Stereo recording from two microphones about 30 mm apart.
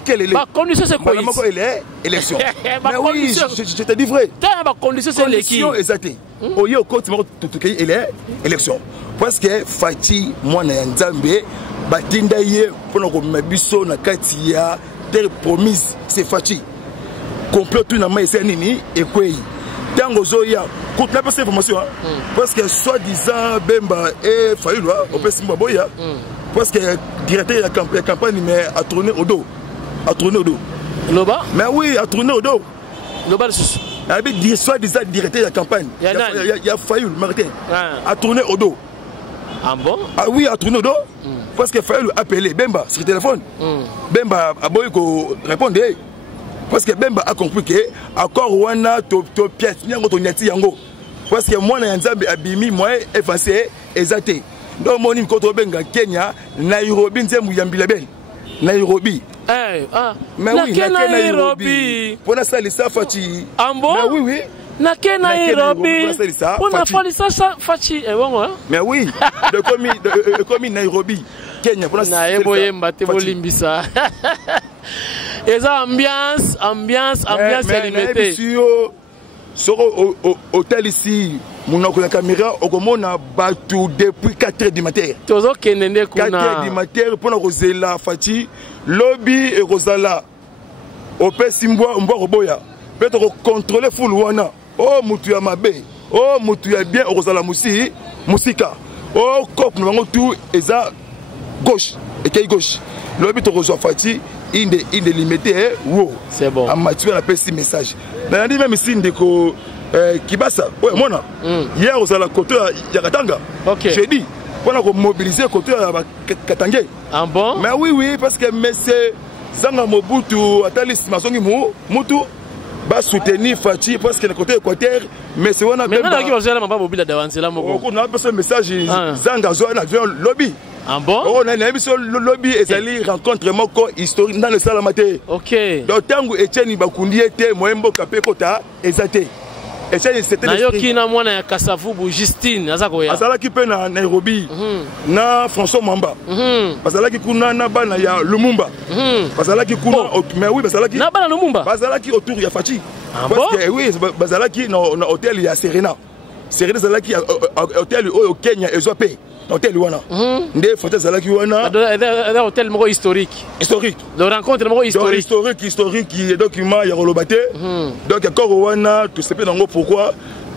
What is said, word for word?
Quelle est la condition? C'est quoi? Élection. Mais oui, je te dis vrai. La condition, c'est l'élection. Exactement. Au lieu de tout élection. Parce que Fati, moi, je suis Batinda pour nous biso na katia terre promise c'est Fati complot tout na mai c'est nini et quoi tango zoya contre la information parce que soi-disant Bemba et Fayulwa on peut simba boya parce que directeur de la campagne mais a tourné au dos a tourné au dos Loba mais oui a tourné au dos Loba le soi-disant directeur de la campagne il y a Fayul Martin a tourné au dos. Ah bon? Ah oui, à tourner au dos. Mm. Parce qu'il fallait appeler Bemba sur le téléphone. Mm. Bemba a beau répondre. Parce que Bemba a compris que encore wana to to pièce nyango to nyati yango. Parce que moi na nzambe abimi moi effacé exacté. Donc mon nim contre Benga Kenya, Nairobi nzembu yambila ben. Nairobi. Eh ah. Mais oui, Nairobi. Pour ça les Fati. Ah bon? Mais oui oui. Na ke Nairobi, on a fallu ça Fati, eh bon hein? Mais oui, de comme de comme Nairobi, Kenya, pour ça. Na eboye mbate bolimbisa. Eza ambiance, ambiance, ambiance limitée. Sur hôtel ici, mon oncle la caméra, au komona batu depuis quatre heures du matin. Tozo kenende kuna. quatre heures du matin pour na Rosela Fati, lobby et Rosala. Au Pessimboa, on boit roboya. Peut-être contrôler full wana. Oh mutu ya mabe, oh mutu ya bien Rosala musi, musika. Oh cop nous avons tout eza gauche et qui gauche. Lobby to Rosala Fati inde inde limité wo. C'est bon. A Mathieu a passé message. Dans dit même ici ndeko Kibasa. Ouais mona. Hier Rosala côté ya Katanga. OK. J'ai dit pour nous mobiliser côté ya Katanga. Ah bon? Mais oui oui parce que monsieur Zanga Mobutu Atalis Masongi mu mutu va soutenir Fati parce que le côté équateur mais c'est on a mais on a qui va gérer ma mobile d'avancer là mon on a passé message Zanga zo na lobby ah bon on a une émission lobby et ali rencontre moko historique dans le Salamate. OK donc tangu Etienne Bakundi était moyembo kapé kota exacté Etienne c'était na yo ki na mwana ya Kasavubu Justine azako ya azala ki pe na Nairobi na François Mamba bazala ki kuna na bana ya Lumumba bazala ki kuna mais oui bazala ki na bana Lumumba bazala ki autour ya Fati parce que oui bazala ki na hôtel ya Serena Serena bazala ki hôtel au Kenya ezope hôtel wana ndé Fati bazala ki wana un hôtel moko historique historique de rencontre moko historique historique historique qui est document ya rolobate donc encore wana tu sais pas pourquoi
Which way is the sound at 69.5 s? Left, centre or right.
Left.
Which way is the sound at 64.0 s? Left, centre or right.
Left.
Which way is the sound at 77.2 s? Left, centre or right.
Left.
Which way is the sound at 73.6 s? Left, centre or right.
Left.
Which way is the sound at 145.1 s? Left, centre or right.
Left.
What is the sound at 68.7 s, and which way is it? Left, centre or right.
Speech, left.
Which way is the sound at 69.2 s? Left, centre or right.
Left.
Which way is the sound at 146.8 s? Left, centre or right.
Left.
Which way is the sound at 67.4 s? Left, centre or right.
Left.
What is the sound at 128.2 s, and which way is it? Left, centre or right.
A man's voice, left.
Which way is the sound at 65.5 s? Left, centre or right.
Left.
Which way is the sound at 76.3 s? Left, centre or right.
Left.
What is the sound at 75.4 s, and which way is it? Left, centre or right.
A man's voice, left.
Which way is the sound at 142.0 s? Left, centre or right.
Left.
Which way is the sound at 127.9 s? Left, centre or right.
Left.